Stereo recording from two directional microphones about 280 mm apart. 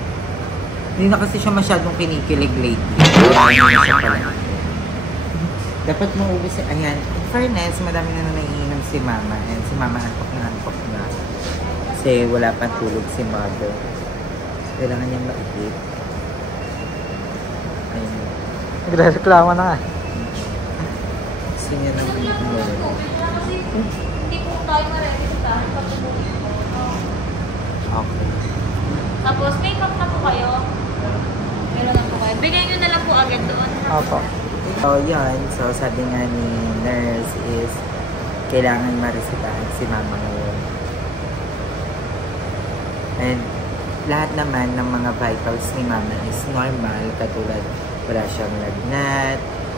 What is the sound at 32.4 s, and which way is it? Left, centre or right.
Speech, right.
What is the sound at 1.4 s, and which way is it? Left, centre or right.
Speech, centre.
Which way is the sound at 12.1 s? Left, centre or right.
Centre.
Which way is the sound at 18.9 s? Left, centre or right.
Centre.